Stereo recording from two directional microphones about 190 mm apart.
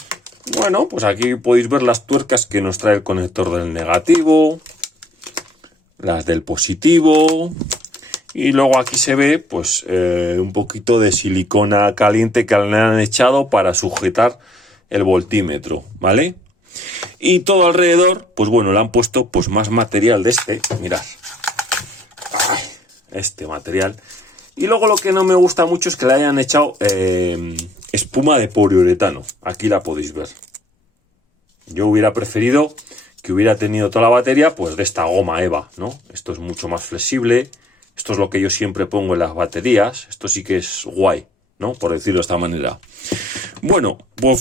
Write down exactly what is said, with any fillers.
Bueno, pues aquí podéis ver las tuercas que nos trae el conector del negativo, las del positivo, y luego aquí se ve pues eh, un poquito de silicona caliente que le han echado para sujetar el voltímetro, ¿vale? Y todo alrededor, pues bueno, le han puesto pues más material de este, mirad, este material. Y luego lo que no me gusta mucho es que le hayan echado eh, espuma de poliuretano. Aquí la podéis ver. Yo hubiera preferido que hubiera tenido toda la batería pues de esta goma Eva, ¿no? Esto es mucho más flexible. Esto es lo que yo siempre pongo en las baterías. Esto sí que es guay, ¿no? Por decirlo de esta manera. Bueno, pues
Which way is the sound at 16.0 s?
45° right (ahead or behind).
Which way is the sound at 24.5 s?
15° right (ahead or behind).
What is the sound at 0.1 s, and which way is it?
Typing, 20° right (ahead or behind).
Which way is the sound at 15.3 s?
15° right (ahead or behind).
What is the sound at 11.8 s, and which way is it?
Speech, 10° right (ahead or behind).